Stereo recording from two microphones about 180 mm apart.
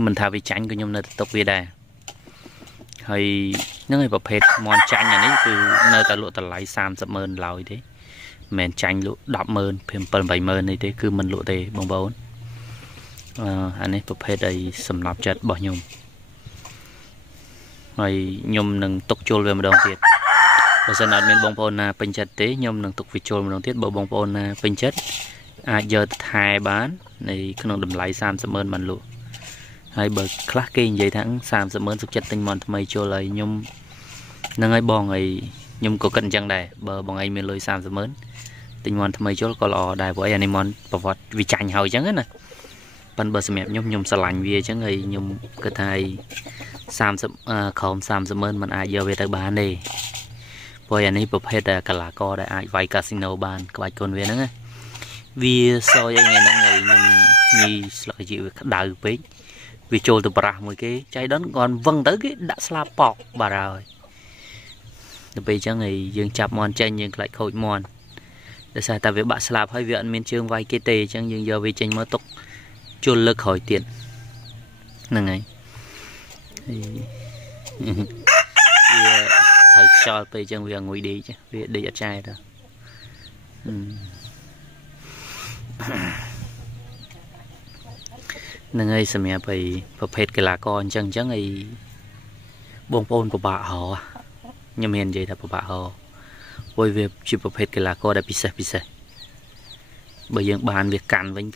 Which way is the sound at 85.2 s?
10° right (ahead or behind).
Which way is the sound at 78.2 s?
35° right (ahead or behind).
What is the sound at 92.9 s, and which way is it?
Speech, 10° left (ahead or behind).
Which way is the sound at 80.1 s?
5° right (ahead or behind).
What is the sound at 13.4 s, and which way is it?
Chicken, 5° left (ahead or behind).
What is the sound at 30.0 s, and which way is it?
Speech, 5° left (ahead or behind).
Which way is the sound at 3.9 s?
Centre (ahead or behind).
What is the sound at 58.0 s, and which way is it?
Speech, 5° right (ahead or behind).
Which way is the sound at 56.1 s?
35° right (ahead or behind).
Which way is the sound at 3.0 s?
Centre (ahead or behind).